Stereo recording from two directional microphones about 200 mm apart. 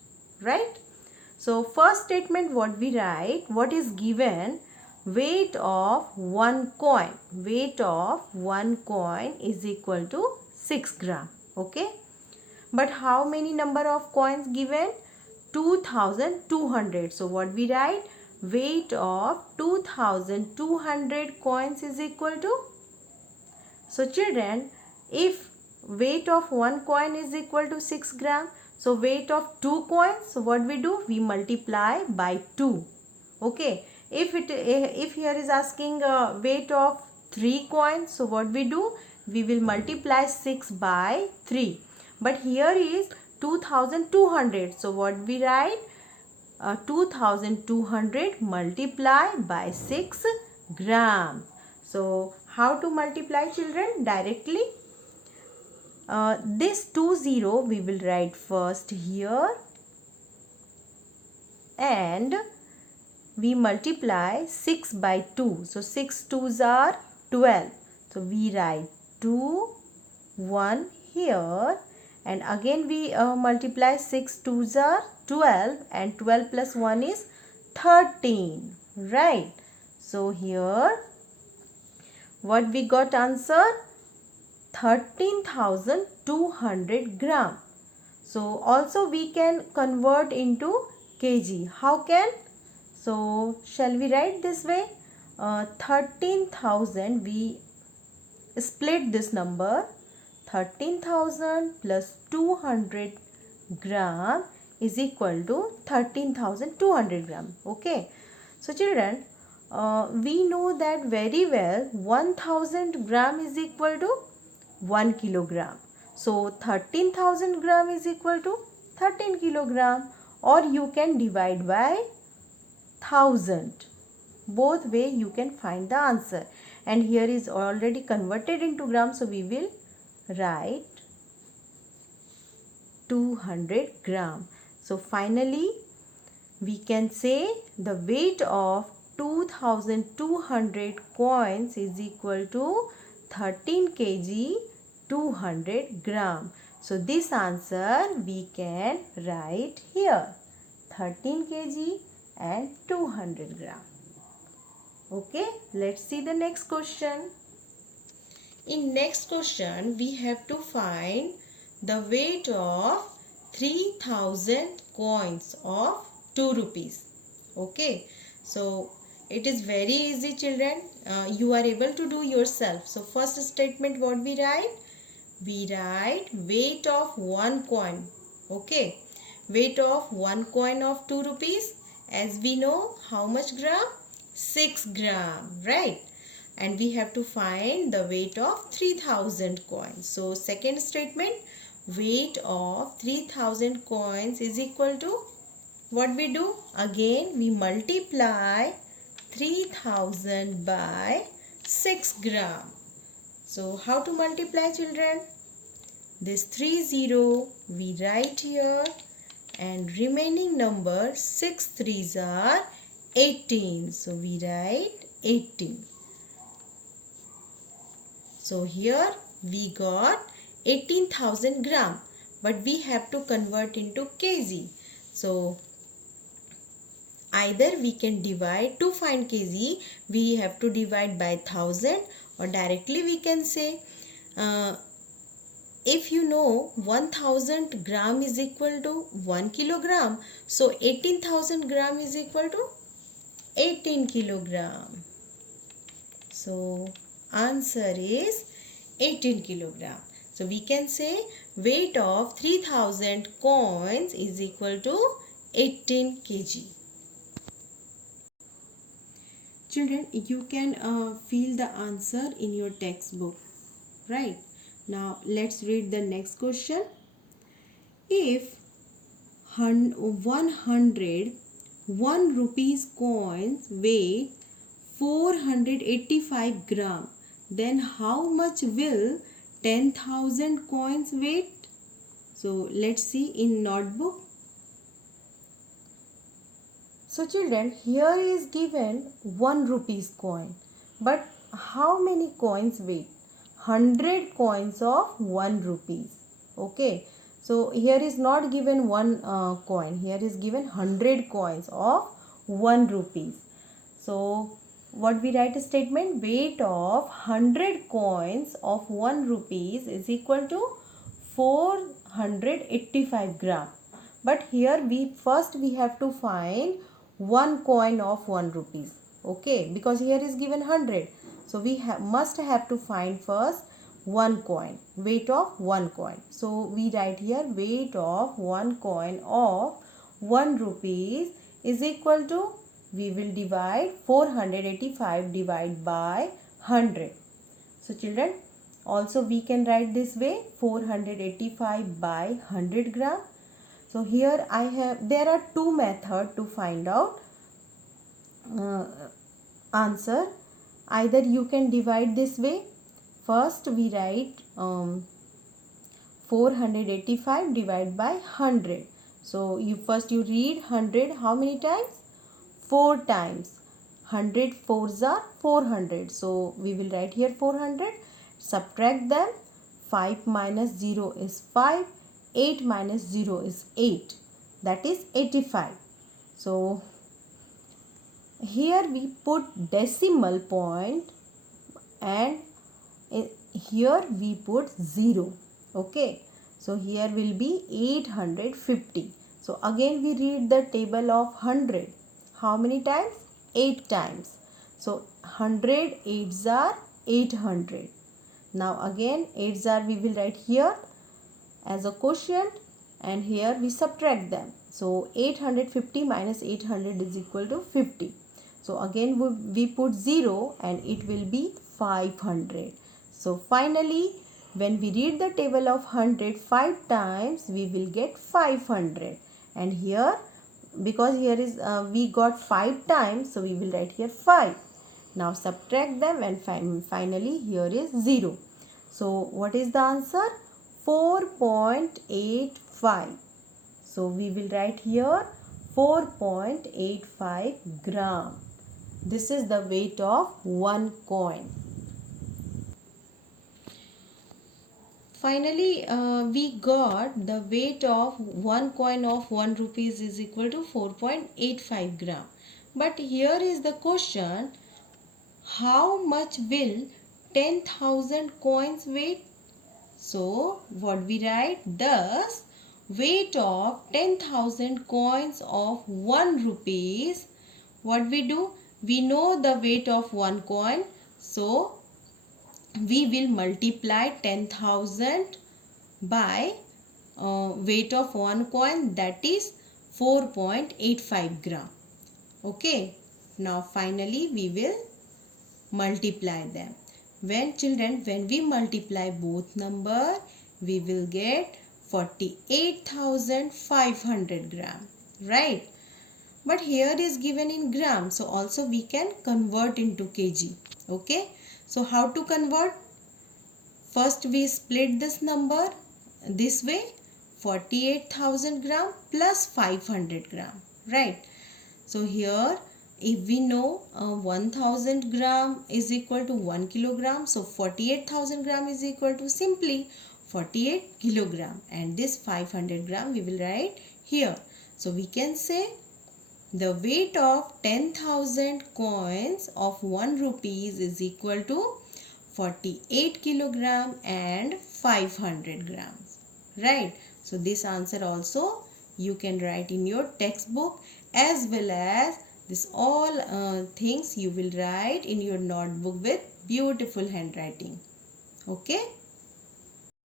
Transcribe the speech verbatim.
right? So first statement, what we write, what is given, weight of one coin, weight of one coin is equal to six gram, okay? But how many number of coins given? two thousand two hundred. So what we write, weight of two thousand two hundred coins is equal to, so children, if weight of one coin is equal to six gram, so weight of two coins, so what we do, we multiply by two, okay? If it if here is asking uh, weight of three coins, so what we do, we will multiply six by three. But here is two thousand two hundred, so what we write, uh, two thousand two hundred multiply by six gram. So how to multiply, children? Directly. Uh, this two zero we will write first here and we multiply six by two. So six twos are twelve. So we write two, one here, and again we uh, multiply six twos are twelve, and twelve plus one is thirteen, right? So here what we got answer, thirteen thousand two hundred gram. So also we can convert into kg. How can? So shall we write this way, uh, thirteen thousand, we split this number, thirteen thousand plus two hundred gram is equal to thirteen thousand two hundred gram, okay? So children, uh, we know that very well, one thousand gram is equal to one kilogram. So thirteen thousand gram is equal to thirteen kilogram, or you can divide by one thousand. Both way you can find the answer. And here is already converted into gram, so we will write two hundred gram. So finally we can say the weight of two thousand two hundred coins is equal to thirteen kilograms, two hundred gram. So this answer we can write here, thirteen kilograms and two hundred gram. Okay, let's see the next question. In next question we have to find the weight of three thousand coins of two rupees. Okay, so it is very easy, children. Uh, you are able to do yourself. So first statement, what we write? We write weight of one coin. Okay, weight of one coin of two rupees. As we know, how much gram? six gram, right? And we have to find the weight of three thousand coins. So second statement, weight of three thousand coins is equal to, what we do? Again we multiply three thousand by six gram. So how to multiply, children? This three zero we write here, and remaining number six threes are eighteen. So we write eighteen. So here we got eighteen thousand gram, but we have to convert into kg. So either we can divide, to find kg we have to divide by one thousand, or directly we can say uh, if you know one thousand gram is equal to one kilogram, so eighteen thousand gram is equal to eighteen kilogram. So answer is eighteen kilogram. So we can say weight of three thousand coins is equal to eighteen kilograms. Children, you can uh, fill the answer in your textbook, right? Now let's read the next question. If one hundred one rupees coins weigh four hundred eighty-five gram, then how much will ten thousand coins weight? So let's see in notebook. So children, here is given one rupees coin. But how many coins wait? one hundred coins of one rupees. Okay. So here is not given one uh, coin. Here is given one hundred coins of one rupees. So what we write a statement? Weight of one hundred coins of one rupees is equal to four hundred eighty-five gram. But here we first we have to find one coin of one rupees. Okay, because here is given one hundred. So we have must have to find first one coin, weight of one coin. So we write here weight of one coin of one rupees is equal to, we will divide four hundred eighty-five divided by one hundred. So children, also we can write this way, four hundred eighty-five by one hundred gram. So here I have, there are two methods to find out uh, answer. Either you can divide this way. First we write um, four hundred eighty-five divided by one hundred. So you first you read one hundred how many times? four times. one hundred fours are four hundred. So we will write here four hundred. Subtract them. five minus zero is five. eight minus zero is eight. That is eighty-five. So here we put decimal point and here we put zero. Okay. So here will be eight hundred fifty. So again we read the table of one hundred. How many times? eight times. So one hundred eights are eight hundred. Now again eights are we will write here as a quotient and here we subtract them. So eight hundred fifty minus eight hundred is equal to fifty. So again we, we put zero and it will be five hundred. So finally when we read the table of one hundred five times we will get five hundred. And here because here is uh, we got five times, so we will write here five. Now subtract them and fi finally here is zero. So what is the answer? four point eight five. So we will write here four point eight five gram. This is the weight of one coin. Finally, uh, we got the weight of one coin of one rupees is equal to four point eight five gram. But here is the question, how much will ten thousand coins weigh? So, what we write? Thus, weight of ten thousand coins of one rupees. What we do? We know the weight of one coin. So, we will multiply ten thousand by uh, weight of one coin, that is four point eight five gram. Okay. Now finally we will multiply them. When children, when we multiply both number, we will get forty-eight thousand five hundred gram. Right. But here is given in gram. So also we can convert into kg. Okay. So how to convert? First we split this number this way, forty-eight thousand gram plus five hundred gram, right? So here if we know uh, one thousand gram is equal to one kilogram, so forty-eight thousand gram is equal to simply forty-eight kilogram, and this five hundred gram we will write here. So we can say the weight of ten thousand coins of one rupees is equal to forty-eight kilogram and five hundred grams. Right. So this answer also you can write in your textbook, as well as this all uh, things you will write in your notebook with beautiful handwriting. Okay.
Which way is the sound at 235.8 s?
65° left (ahead or behind).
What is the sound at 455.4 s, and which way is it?
A woman's voice, 50° left (ahead or behind).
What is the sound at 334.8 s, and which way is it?
A woman's voice, 15° right (ahead or behind).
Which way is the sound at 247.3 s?
70° left (ahead or behind).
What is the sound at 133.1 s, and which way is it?
A woman's voice, 5° left (ahead or behind).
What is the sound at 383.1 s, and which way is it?
A woman's voice, 20° right (ahead or behind).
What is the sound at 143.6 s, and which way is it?
A woman's voice, centre (ahead or behind).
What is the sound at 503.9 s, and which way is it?
A woman's voice, 55° left (ahead or behind).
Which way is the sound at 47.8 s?
5° right (ahead or behind).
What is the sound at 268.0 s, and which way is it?
A woman's voice, 45° left (ahead or behind).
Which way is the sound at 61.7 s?
Centre (ahead or behind).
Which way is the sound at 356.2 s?
20° right (ahead or behind).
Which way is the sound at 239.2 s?
65° left (ahead or behind).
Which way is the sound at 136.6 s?
Centre (ahead or behind).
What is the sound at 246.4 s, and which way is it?
Typing, 65° left (ahead or behind).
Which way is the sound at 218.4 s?
65° left (ahead or behind).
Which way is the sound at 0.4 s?
5° right (ahead or behind).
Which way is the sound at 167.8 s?
60° left (ahead or behind).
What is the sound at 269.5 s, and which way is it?
A woman's voice, 45° left (ahead or behind).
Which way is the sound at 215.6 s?
70° left (ahead or behind).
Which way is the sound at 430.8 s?
15° right (ahead or behind).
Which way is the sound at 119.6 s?
10° left (ahead or behind).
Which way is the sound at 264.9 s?
50° left (ahead or behind).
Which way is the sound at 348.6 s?
15° right (ahead or behind).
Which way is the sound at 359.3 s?
20° right (ahead or behind).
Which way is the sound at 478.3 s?
50° left (ahead or behind).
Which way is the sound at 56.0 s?
Centre (ahead or behind).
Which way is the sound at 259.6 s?
50° left (ahead or behind).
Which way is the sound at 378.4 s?
20° right (ahead or behind).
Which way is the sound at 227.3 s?
65° left (ahead or behind).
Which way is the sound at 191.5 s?
65° left (ahead or behind).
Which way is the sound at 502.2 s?
50° left (ahead or behind).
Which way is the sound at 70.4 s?
5° left (ahead or behind).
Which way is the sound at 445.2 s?
50° left (ahead or behind).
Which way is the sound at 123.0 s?
5° left (ahead or behind).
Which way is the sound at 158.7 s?
60° left (ahead or behind).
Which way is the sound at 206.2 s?
70° left (ahead or behind).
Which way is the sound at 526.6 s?
55° left (ahead or behind).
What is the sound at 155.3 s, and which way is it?
A woman's voice, 5° right (ahead or behind).